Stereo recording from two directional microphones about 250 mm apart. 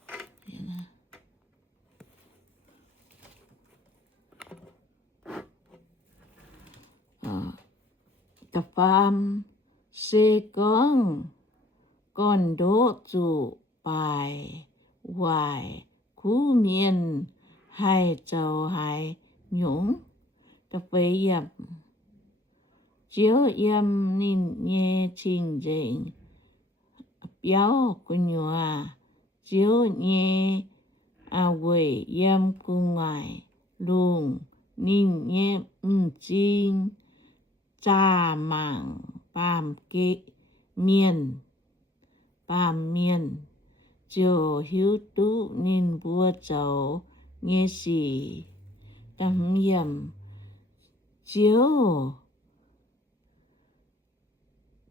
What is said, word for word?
Ayan na. Uh, the farm sẽ con con đỗ trụ bài hoài cú miền hai châu hai nhũng tập với dập chiếu yếm nín nghe trình dệnh béo của nhòa chiếu nghe à quỷ yếm cung ngoài luồng nín nghe ừm chinh cha mảng bàm kị miền bàm miền chiều hiếu tú nín vua cháu nghe xì đắm yếm chiếu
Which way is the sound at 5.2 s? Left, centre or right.
Centre.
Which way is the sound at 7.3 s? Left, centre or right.
Centre.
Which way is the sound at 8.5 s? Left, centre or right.
Centre.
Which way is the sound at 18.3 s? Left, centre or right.
Centre.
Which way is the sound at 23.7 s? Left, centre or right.
Centre.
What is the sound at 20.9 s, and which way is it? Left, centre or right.
Speech, centre.